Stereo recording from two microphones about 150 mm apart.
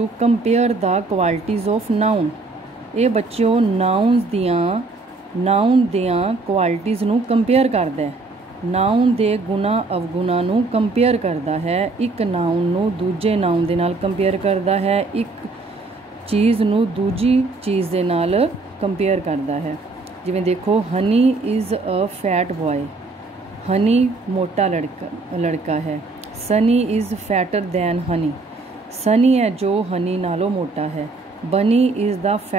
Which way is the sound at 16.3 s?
40° right (ahead or behind).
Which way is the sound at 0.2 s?
45° right (ahead or behind).